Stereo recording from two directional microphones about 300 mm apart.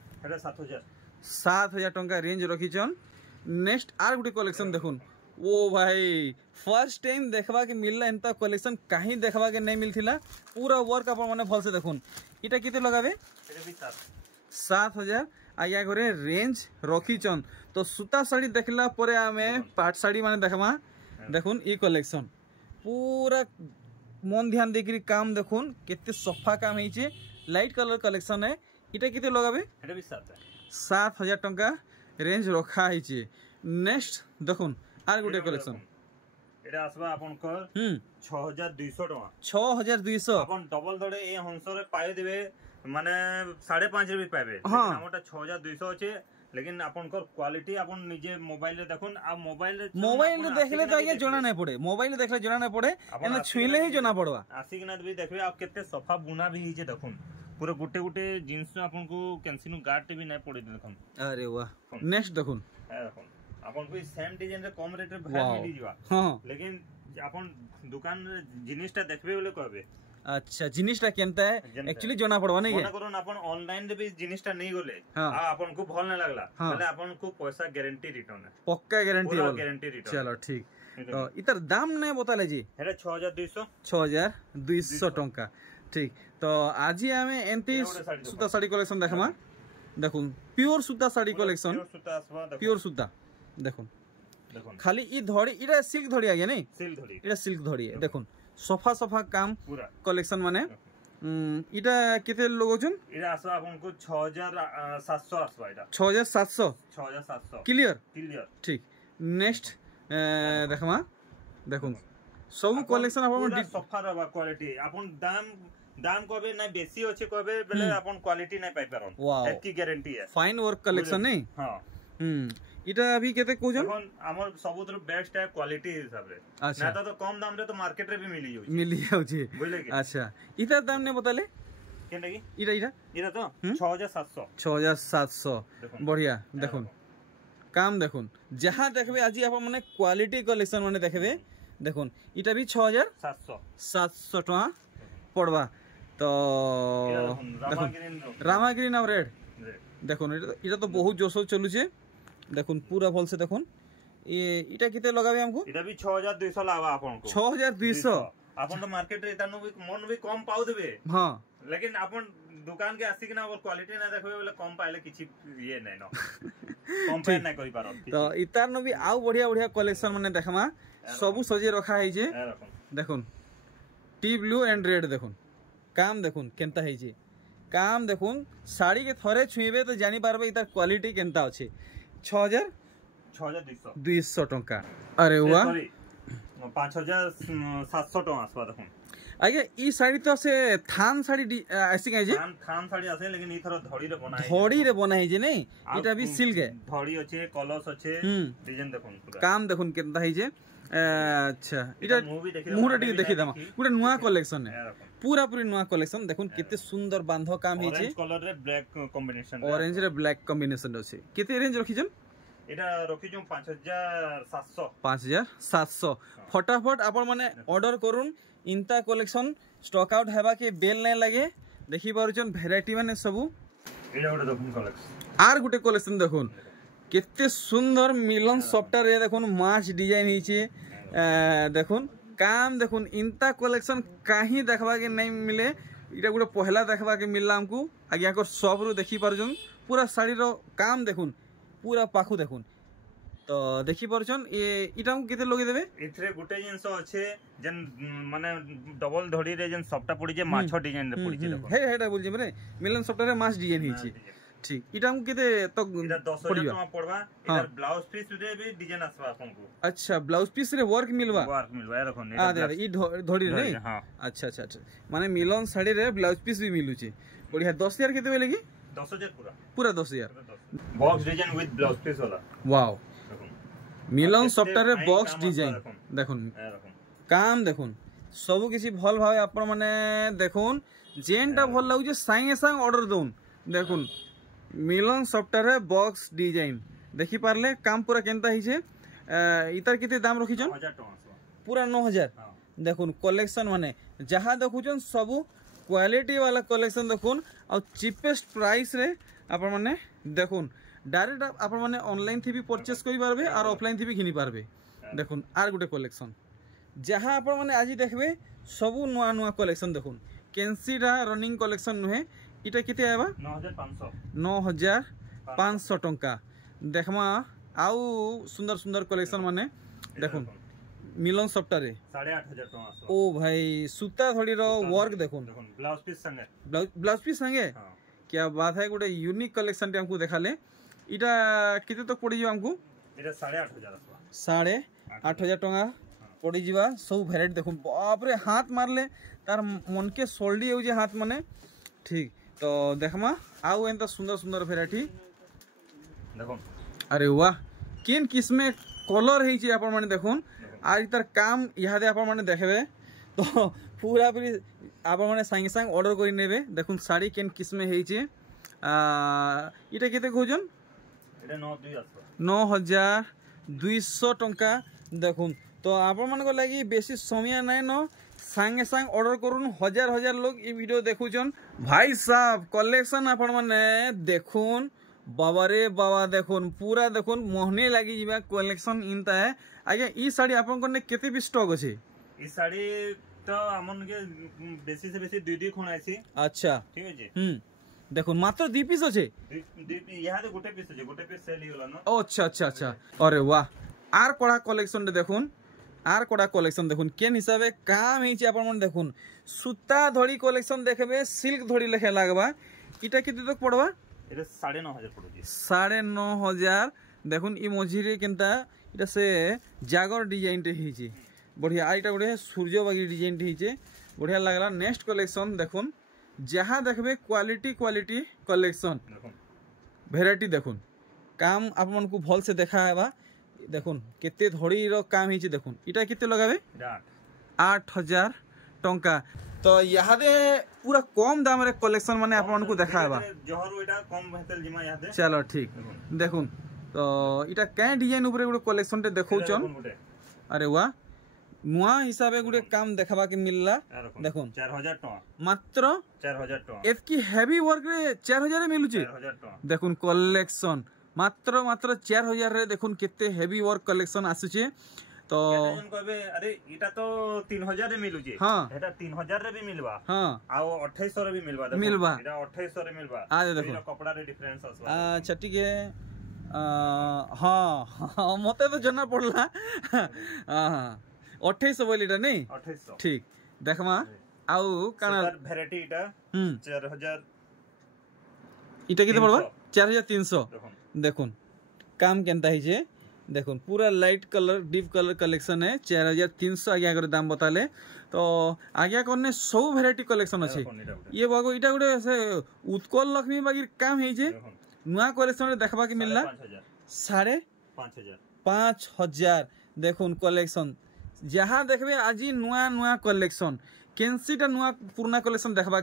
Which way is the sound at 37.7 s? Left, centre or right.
Centre.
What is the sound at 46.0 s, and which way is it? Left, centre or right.
Speech, centre.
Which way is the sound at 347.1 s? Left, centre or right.
Centre.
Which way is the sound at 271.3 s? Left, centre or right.
Centre.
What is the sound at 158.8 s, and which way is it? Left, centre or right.
A man's voice, centre.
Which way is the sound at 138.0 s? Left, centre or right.
Centre.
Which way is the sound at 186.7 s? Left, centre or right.
Centre.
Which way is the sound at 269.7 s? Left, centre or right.
Centre.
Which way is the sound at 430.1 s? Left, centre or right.
Left.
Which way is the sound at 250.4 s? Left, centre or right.
Centre.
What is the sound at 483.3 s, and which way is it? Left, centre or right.
Speech, centre.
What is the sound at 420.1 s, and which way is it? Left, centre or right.
A man's voice, centre.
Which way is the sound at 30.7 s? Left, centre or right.
Centre.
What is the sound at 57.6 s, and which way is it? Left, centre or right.
Speech, centre.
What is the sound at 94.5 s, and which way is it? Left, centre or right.
Speech, centre.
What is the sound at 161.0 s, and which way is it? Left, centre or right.
Speech, centre.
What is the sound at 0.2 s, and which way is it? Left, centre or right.
A man's voice, centre.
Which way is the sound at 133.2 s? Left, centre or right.
Centre.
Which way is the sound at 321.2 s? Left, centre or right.
Centre.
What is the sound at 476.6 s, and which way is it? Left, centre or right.
Speech, centre.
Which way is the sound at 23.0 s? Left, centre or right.
Centre.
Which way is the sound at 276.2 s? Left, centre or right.
Centre.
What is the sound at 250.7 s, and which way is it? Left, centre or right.
A man's voice, centre.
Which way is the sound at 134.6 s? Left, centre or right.
Centre.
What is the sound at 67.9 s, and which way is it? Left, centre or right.
Speech, centre.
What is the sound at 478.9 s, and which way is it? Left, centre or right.
Speech, centre.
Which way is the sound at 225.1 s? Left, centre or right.
Centre.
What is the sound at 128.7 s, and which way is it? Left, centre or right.
Speech, centre.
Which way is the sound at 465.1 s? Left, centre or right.
Right.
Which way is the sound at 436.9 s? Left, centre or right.
Centre.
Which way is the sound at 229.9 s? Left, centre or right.
Centre.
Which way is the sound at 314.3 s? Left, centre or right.
Centre.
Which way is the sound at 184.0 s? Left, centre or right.
Centre.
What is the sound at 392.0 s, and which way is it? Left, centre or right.
A man's voice, centre.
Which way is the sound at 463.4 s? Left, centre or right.
Centre.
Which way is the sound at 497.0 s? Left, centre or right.
Right.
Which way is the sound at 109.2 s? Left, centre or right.
Centre.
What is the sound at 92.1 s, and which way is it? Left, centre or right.
Speech, centre.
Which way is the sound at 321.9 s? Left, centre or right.
Centre.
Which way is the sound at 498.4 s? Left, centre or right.
Centre.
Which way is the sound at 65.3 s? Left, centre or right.
Centre.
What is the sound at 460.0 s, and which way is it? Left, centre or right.
Speech, centre.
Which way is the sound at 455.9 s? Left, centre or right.
Centre.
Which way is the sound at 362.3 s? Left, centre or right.
Centre.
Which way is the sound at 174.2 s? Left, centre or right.
Centre.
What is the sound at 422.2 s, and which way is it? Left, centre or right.
A man's voice, centre.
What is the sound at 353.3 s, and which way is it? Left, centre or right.
Speech, centre.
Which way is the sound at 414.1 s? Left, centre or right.
Centre.